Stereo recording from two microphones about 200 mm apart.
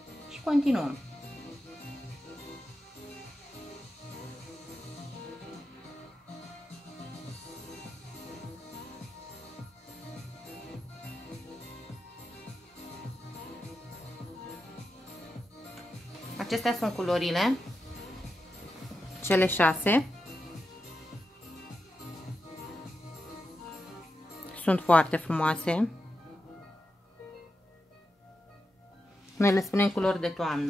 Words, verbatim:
Și continuăm. Acestea sunt culorile, cele șase. Sunt foarte frumoase. Noi le spunem culori de toamnă.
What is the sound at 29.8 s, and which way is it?
Speech, centre (ahead or behind).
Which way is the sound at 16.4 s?
Centre (ahead or behind).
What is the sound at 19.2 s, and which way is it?
Speech, 10° left (ahead or behind).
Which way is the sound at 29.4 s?
15° left (ahead or behind).